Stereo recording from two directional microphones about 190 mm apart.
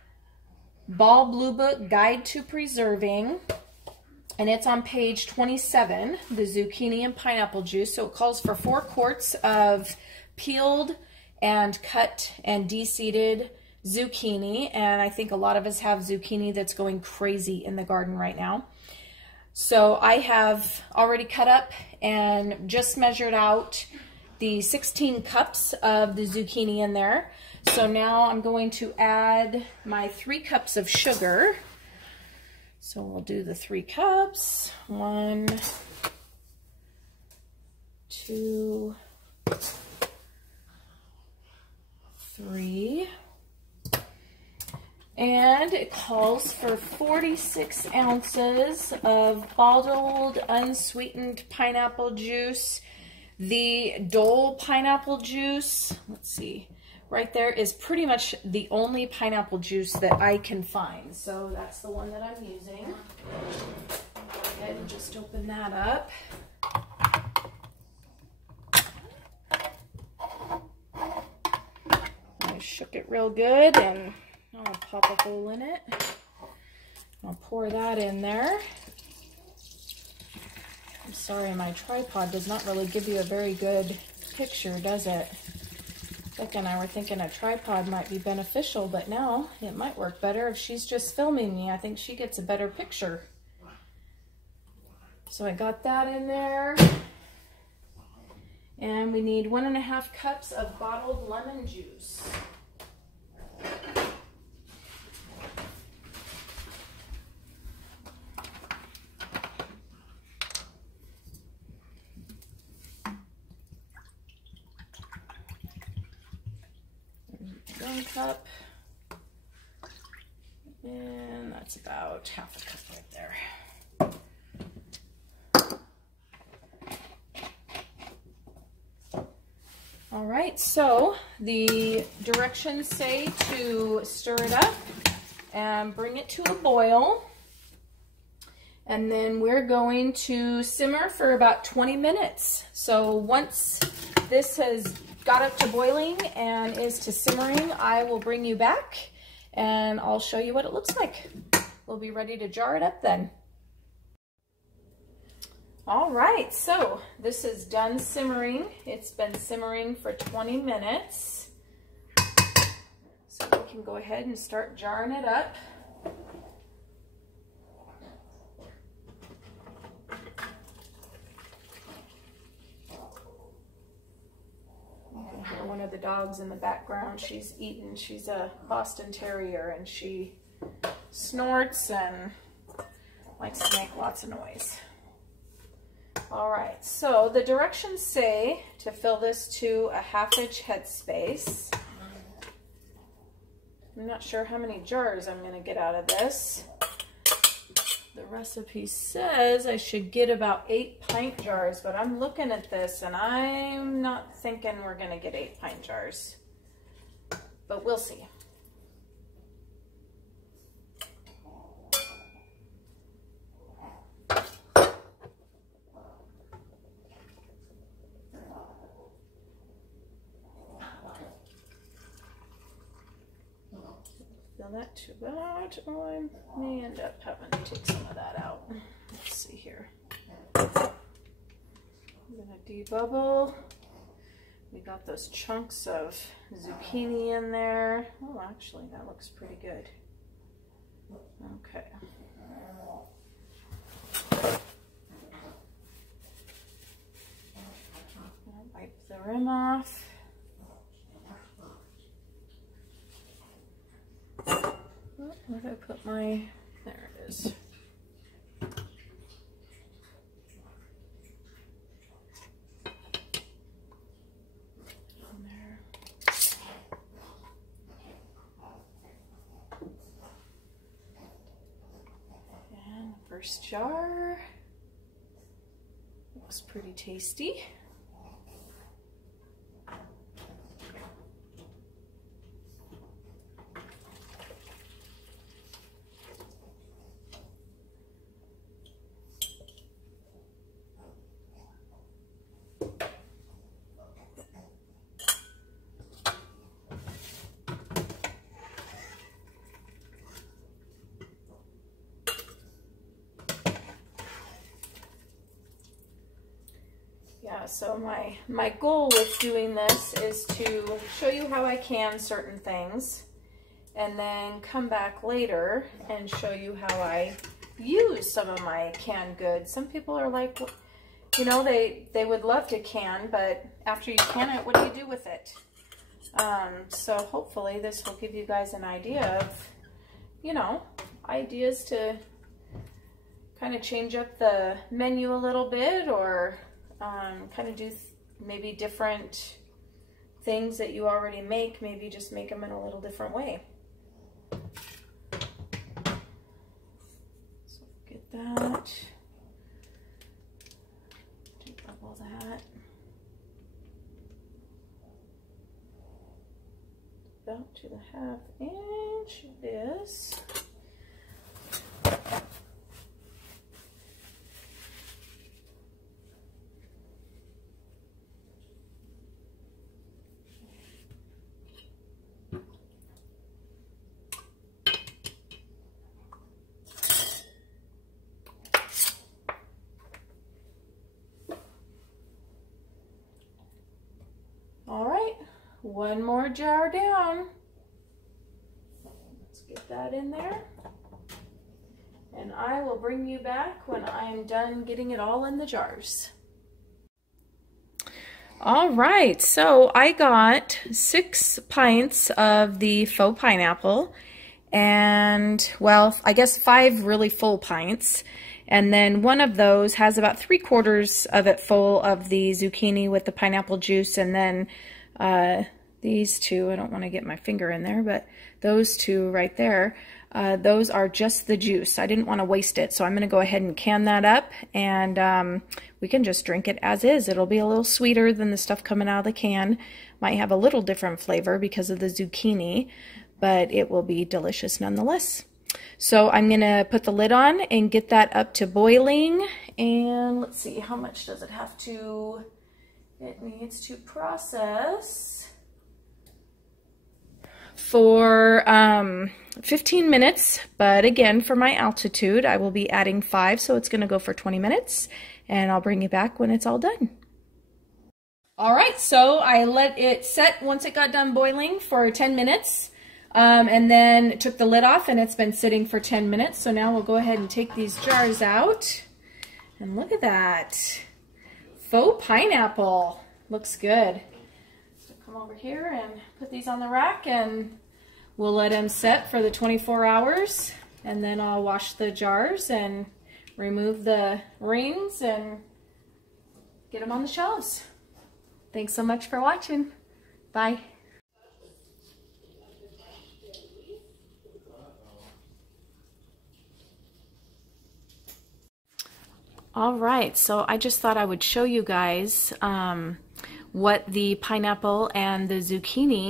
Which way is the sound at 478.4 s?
35° right (ahead or behind).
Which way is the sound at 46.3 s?
45° right (ahead or behind).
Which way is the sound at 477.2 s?
15° right (ahead or behind).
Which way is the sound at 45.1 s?
50° right (ahead or behind).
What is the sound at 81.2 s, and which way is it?
Speech, 25° right (ahead or behind).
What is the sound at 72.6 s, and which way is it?
Speech, 45° right (ahead or behind).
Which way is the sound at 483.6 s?
40° right (ahead or behind).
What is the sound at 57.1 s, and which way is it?
Speech, 35° right (ahead or behind).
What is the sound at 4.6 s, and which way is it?
A woman's voice, 50° right (ahead or behind).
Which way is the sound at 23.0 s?
45° right (ahead or behind).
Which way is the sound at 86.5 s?
25° right (ahead or behind).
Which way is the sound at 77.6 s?
25° right (ahead or behind).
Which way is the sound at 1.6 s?
55° right (ahead or behind).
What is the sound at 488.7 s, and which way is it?
A woman's voice, centre (ahead or behind).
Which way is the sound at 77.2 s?
25° right (ahead or behind).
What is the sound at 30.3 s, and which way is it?
Speech, 55° right (ahead or behind).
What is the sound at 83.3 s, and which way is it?
Speech, 25° right (ahead or behind).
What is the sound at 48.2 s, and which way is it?
Speech, 50° right (ahead or behind).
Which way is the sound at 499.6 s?
5° left (ahead or behind).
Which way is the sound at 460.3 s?
35° right (ahead or behind).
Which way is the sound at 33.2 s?
45° right (ahead or behind).